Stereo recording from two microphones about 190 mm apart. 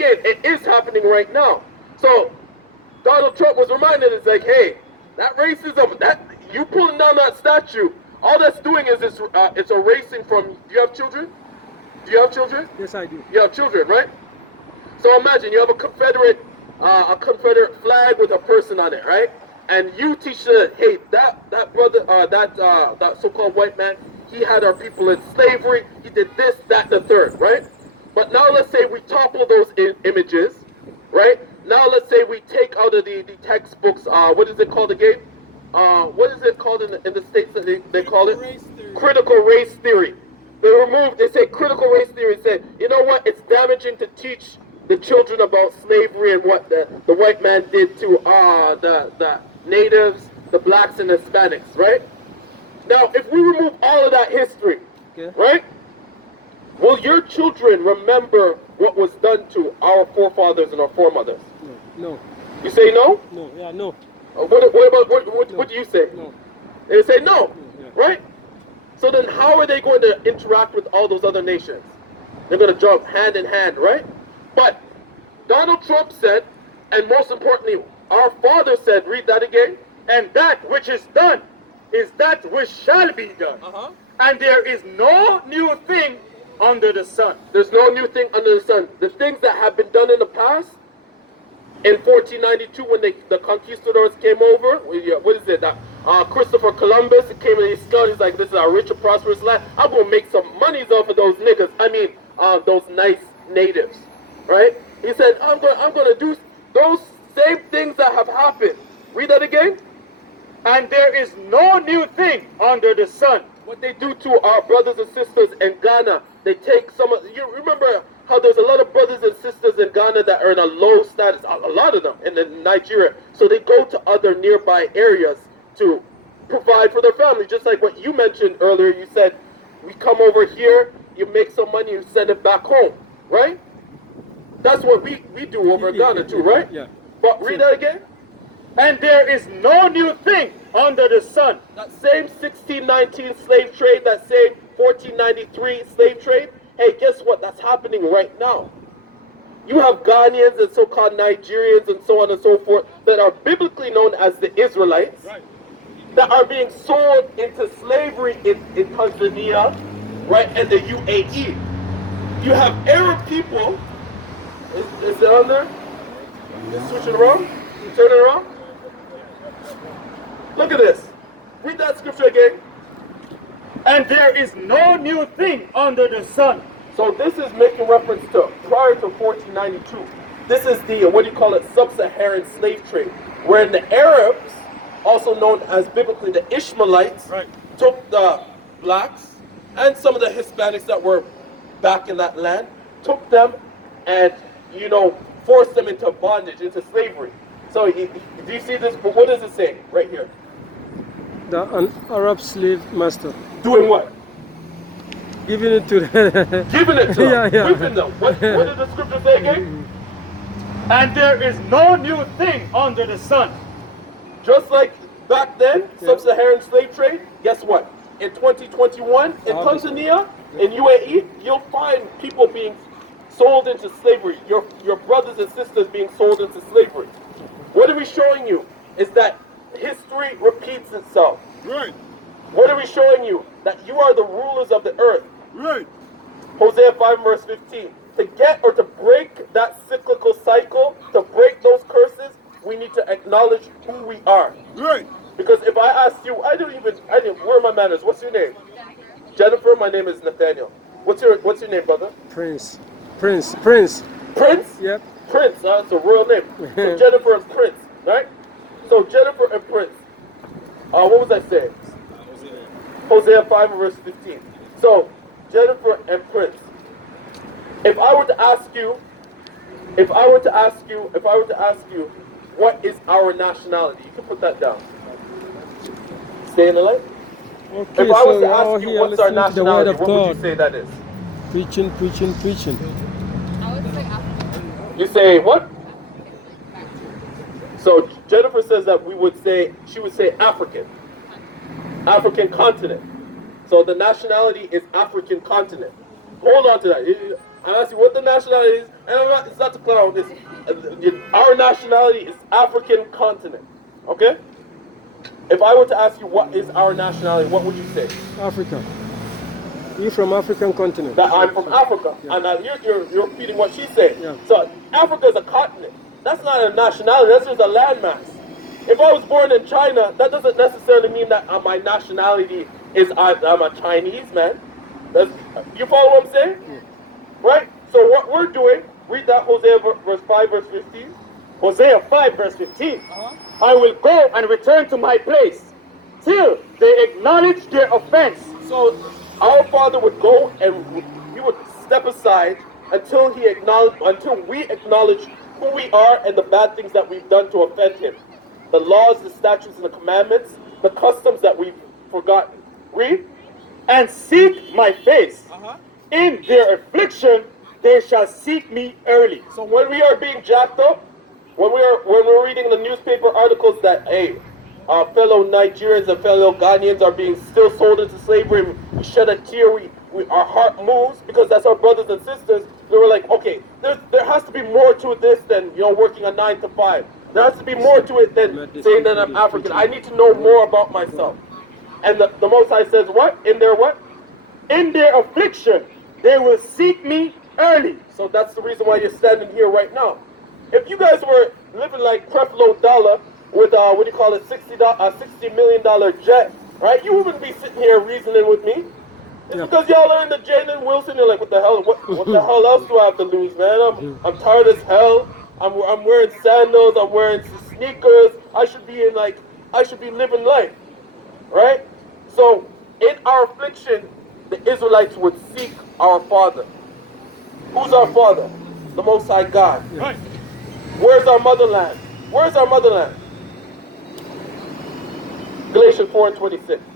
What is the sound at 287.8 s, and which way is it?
A man's voice, 50° right (ahead or behind).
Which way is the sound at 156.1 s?
45° right (ahead or behind).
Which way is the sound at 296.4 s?
45° right (ahead or behind).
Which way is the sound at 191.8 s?
5° right (ahead or behind).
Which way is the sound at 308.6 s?
15° left (ahead or behind).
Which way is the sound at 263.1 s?
50° right (ahead or behind).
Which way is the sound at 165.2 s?
60° right (ahead or behind).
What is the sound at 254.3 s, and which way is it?
Speech, 50° right (ahead or behind).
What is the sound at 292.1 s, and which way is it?
A man's voice, 50° right (ahead or behind).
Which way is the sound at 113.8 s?
50° right (ahead or behind).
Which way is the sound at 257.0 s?
50° right (ahead or behind).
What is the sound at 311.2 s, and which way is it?
A man's voice, 50° right (ahead or behind).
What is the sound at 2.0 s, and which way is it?
Speech, 55° right (ahead or behind).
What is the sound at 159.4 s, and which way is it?
A man's voice, 40° right (ahead or behind).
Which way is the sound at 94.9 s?
55° right (ahead or behind).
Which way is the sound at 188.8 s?
5° right (ahead or behind).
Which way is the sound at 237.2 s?
45° right (ahead or behind).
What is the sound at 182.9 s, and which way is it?
Speech, 25° right (ahead or behind).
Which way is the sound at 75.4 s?
50° right (ahead or behind).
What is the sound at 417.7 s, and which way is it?
Speech, 35° right (ahead or behind).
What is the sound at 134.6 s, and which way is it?
A man's voice, 50° right (ahead or behind).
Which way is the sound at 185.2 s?
45° right (ahead or behind).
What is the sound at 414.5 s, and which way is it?
A man's voice, 25° right (ahead or behind).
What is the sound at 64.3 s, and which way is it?
Speech, 50° right (ahead or behind).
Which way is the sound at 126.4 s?
50° right (ahead or behind).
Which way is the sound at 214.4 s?
35° right (ahead or behind).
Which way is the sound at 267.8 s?
50° right (ahead or behind).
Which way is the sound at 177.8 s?
25° right (ahead or behind).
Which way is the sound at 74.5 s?
50° right (ahead or behind).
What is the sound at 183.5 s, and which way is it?
Speech, 10° right (ahead or behind).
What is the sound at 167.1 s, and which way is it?
A man's voice, 55° right (ahead or behind).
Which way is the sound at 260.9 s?
50° right (ahead or behind).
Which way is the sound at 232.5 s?
40° right (ahead or behind).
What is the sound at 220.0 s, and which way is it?
A man's voice, 35° right (ahead or behind).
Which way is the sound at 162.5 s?
45° right (ahead or behind).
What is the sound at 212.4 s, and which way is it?
Speech, 35° right (ahead or behind).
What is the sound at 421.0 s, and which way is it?
Speech, 35° right (ahead or behind).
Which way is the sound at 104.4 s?
50° right (ahead or behind).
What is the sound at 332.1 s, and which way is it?
A man's voice, 45° right (ahead or behind).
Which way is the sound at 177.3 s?
35° right (ahead or behind).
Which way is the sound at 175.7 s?
25° right (ahead or behind).